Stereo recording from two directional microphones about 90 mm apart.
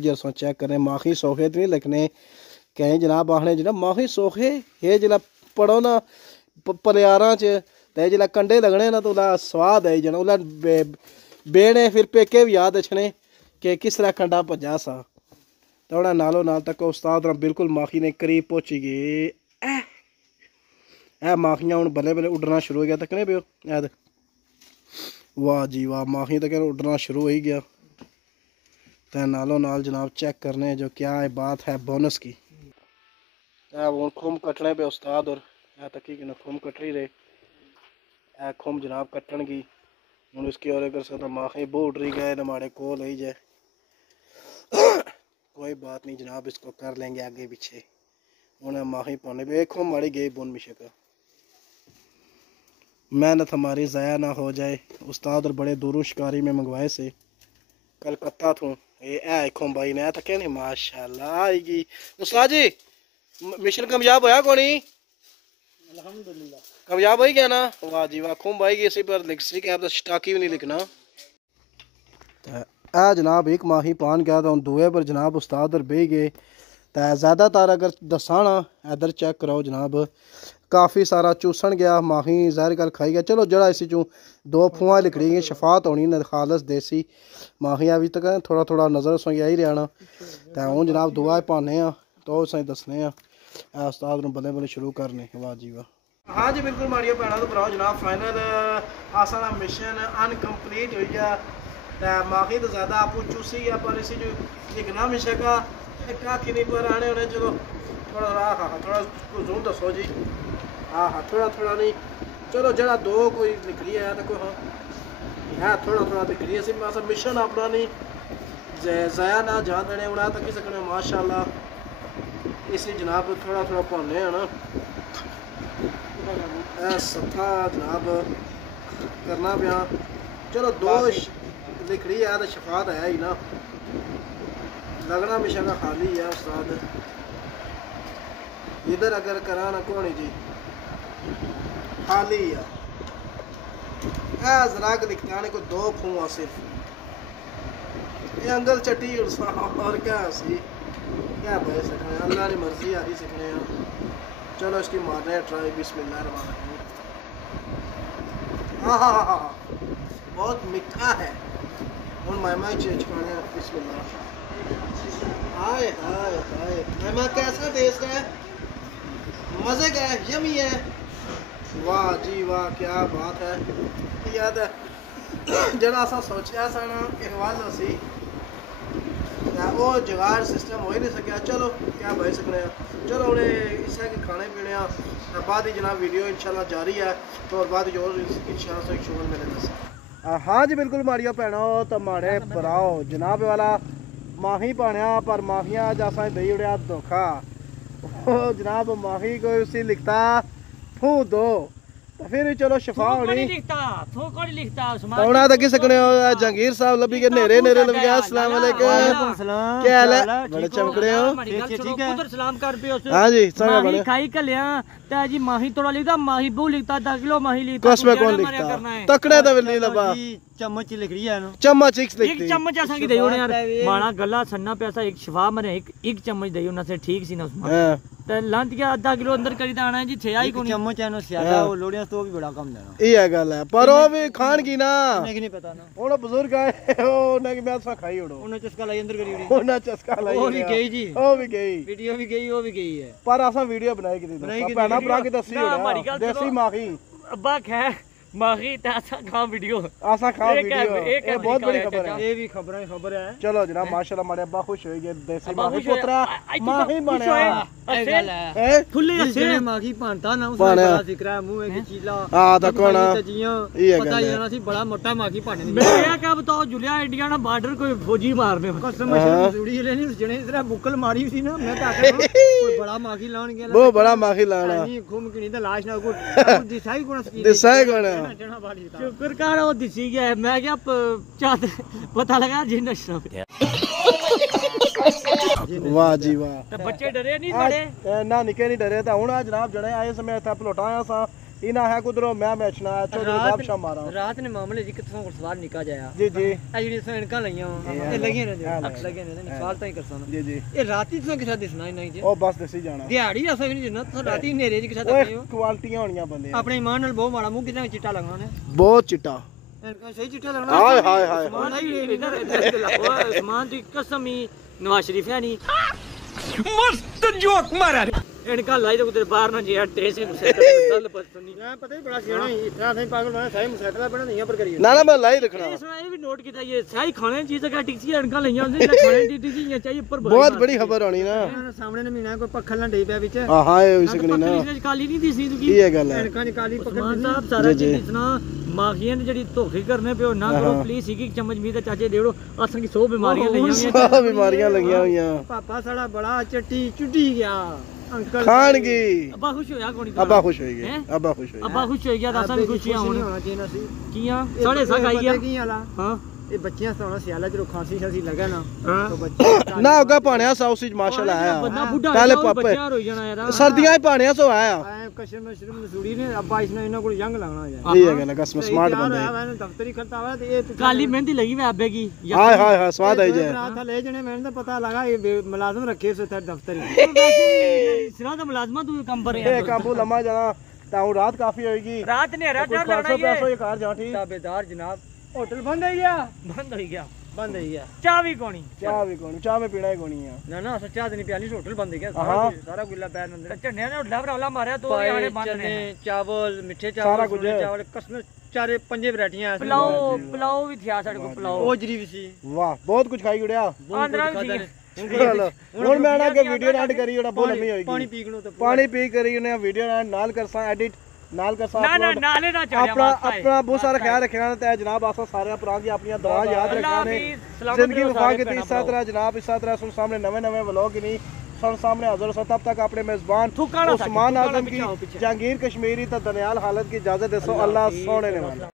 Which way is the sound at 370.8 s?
5° left (ahead or behind).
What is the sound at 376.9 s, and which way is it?
Speech, centre (ahead or behind).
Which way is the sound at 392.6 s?
30° right (ahead or behind).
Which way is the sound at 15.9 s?
40° left (ahead or behind).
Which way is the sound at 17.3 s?
70° left (ahead or behind).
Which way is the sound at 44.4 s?
35° left (ahead or behind).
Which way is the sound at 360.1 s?
10° left (ahead or behind).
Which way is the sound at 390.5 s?
35° right (ahead or behind).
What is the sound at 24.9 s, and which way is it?
Speech, 60° left (ahead or behind).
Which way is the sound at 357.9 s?
60° right (ahead or behind).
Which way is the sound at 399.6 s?
35° right (ahead or behind).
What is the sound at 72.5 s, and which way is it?
Speech, 40° left (ahead or behind).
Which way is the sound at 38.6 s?
20° right (ahead or behind).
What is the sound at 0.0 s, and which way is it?
A man's voice, 45° left (ahead or behind).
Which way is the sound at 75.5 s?
20° left (ahead or behind).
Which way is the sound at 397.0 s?
Centre (ahead or behind).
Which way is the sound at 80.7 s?
40° left (ahead or behind).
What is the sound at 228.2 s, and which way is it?
Speech, 25° right (ahead or behind).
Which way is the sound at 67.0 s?
Centre (ahead or behind).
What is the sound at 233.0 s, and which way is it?
Speech, 10° left (ahead or behind).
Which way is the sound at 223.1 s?
45° left (ahead or behind).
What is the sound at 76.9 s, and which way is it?
Speech, 65° left (ahead or behind).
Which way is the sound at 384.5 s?
40° right (ahead or behind).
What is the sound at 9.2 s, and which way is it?
Speech, 15° left (ahead or behind).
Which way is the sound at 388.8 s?
5° left (ahead or behind).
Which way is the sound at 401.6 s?
65° right (ahead or behind).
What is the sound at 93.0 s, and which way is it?
Speech, 30° left (ahead or behind).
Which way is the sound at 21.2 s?
60° left (ahead or behind).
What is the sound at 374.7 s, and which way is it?
Speech, 45° right (ahead or behind).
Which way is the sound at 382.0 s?
20° right (ahead or behind).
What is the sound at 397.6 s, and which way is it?
Speech, 45° right (ahead or behind).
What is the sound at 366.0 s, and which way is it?
Speech, 40° right (ahead or behind).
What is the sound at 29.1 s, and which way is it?
Speech, 45° left (ahead or behind).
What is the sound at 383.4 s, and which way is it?
Speech, 5° left (ahead or behind).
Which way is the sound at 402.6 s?
Centre (ahead or behind).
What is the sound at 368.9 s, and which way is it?
Speech, 45° right (ahead or behind).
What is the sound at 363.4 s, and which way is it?
Speech, centre (ahead or behind).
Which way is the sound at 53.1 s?
25° left (ahead or behind).